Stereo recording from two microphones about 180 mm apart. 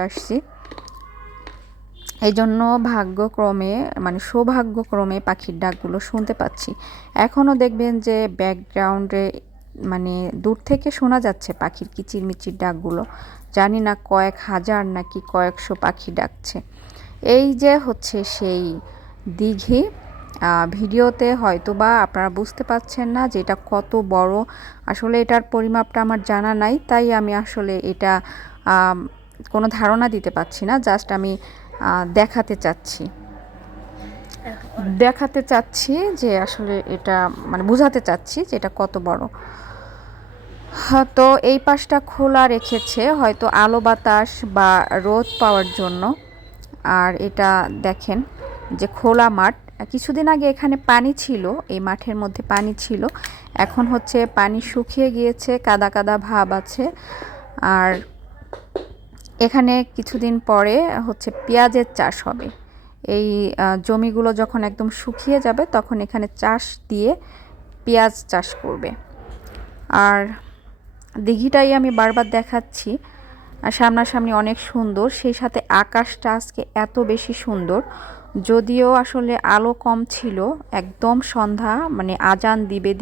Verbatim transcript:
আসছি। এই জন্য ভাগ্যক্রমে মানে সৌভাগ্যক্রমে পাখির ডাকগুলো শুনতে পাচ্ছি। এখনও দেখবেন যে ব্যাকগ্রাউন্ডে মানে দূর থেকে শোনা যাচ্ছে পাখির কিচিরমিচির ডাকগুলো। জানি না কয়েক হাজার নাকি কয়েকশো পাখি ডাকছে। এই যে হচ্ছে সেই দিঘি, ভিডিওতে হয়তো বা আপনারা বুঝতে পারছেন না যে এটা কত বড়। আসলে এটার পরিমাপটা আমার জানা নাই, তাই আমি আসলে এটা কোনো ধারণা দিতে পারছি না। জাস্ট আমি দেখাতে চাচ্ছি দেখাতে চাচ্ছি যে আসলে এটা মানে বোঝাতে চাচ্ছি যে এটা কত বড়। তো এই পাশটা খোলা রেখেছে হয়তো আলো বাতাস বা রোদ পাওয়ার জন্য। আর এটা দেখেন যে খোলা মাঠ। কিছুদিন আগে এখানে পানি ছিল, এই মাঠের মধ্যে পানি ছিল, এখন হচ্ছে পানি শুকিয়ে গিয়েছে, কাদা কাদা ভাব আছে। আর এখানে কিছুদিন পরে হচ্ছে পেঁয়াজের চাষ হবে। এই জমিগুলো যখন একদম শুকিয়ে যাবে তখন এখানে চাষ দিয়ে পেঁয়াজ চাষ করবে। আর দিঘিটাই আমি বারবার দেখাচ্ছি, আর সামনাসামনি অনেক সুন্দর, সেই সাথে আকাশটা আজকে এত বেশি সুন্দর। যদিও আসলে আলো কম ছিল, একদম সন্ধ্যা মানে আজান দিবে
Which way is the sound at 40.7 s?
15° right (ahead or behind).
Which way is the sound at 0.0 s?
15° right (ahead or behind).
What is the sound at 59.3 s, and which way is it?
Speech, 15° right (ahead or behind).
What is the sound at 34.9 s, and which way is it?
A woman's voice, 10° right (ahead or behind).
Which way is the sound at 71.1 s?
15° right (ahead or behind).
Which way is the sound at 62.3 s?
15° right (ahead or behind).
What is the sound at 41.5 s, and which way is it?
Speech, 15° right (ahead or behind).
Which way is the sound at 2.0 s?
15° right (ahead or behind).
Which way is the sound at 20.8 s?
15° right (ahead or behind).